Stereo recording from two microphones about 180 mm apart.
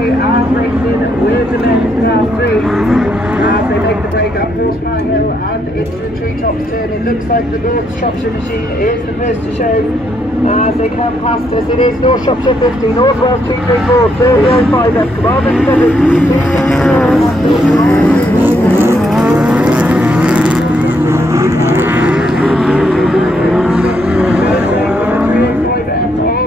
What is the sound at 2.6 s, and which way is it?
Vehicle, centre (ahead or behind).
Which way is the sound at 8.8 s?
40° left (ahead or behind).